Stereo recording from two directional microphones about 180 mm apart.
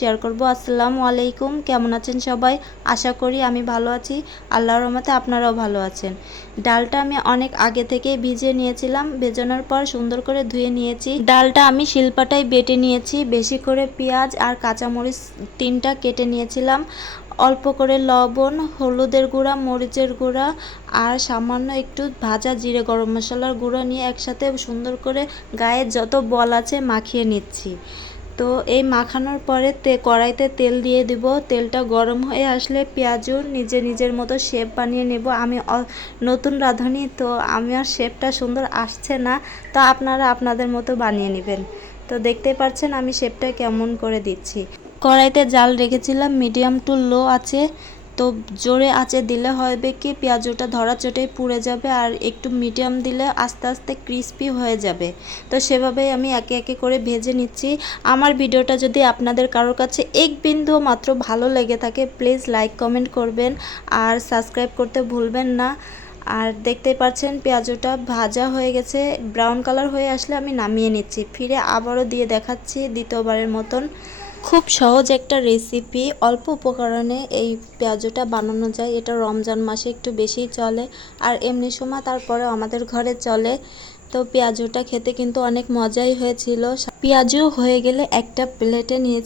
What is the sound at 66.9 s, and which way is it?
A woman's voice, 15° left (ahead or behind).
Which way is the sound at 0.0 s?
20° left (ahead or behind).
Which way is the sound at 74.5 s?
40° left (ahead or behind).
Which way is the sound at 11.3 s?
40° left (ahead or behind).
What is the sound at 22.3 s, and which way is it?
A woman's voice, 25° left (ahead or behind).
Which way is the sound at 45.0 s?
30° left (ahead or behind).